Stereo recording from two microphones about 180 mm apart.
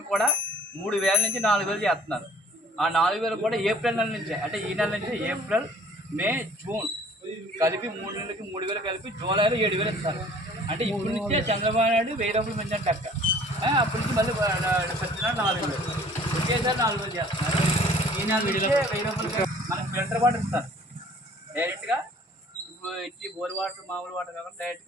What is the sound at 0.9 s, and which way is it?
A man's voice, 5° left (ahead or behind).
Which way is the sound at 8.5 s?
25° right (ahead or behind).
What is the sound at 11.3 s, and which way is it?
Speech, 35° right (ahead or behind).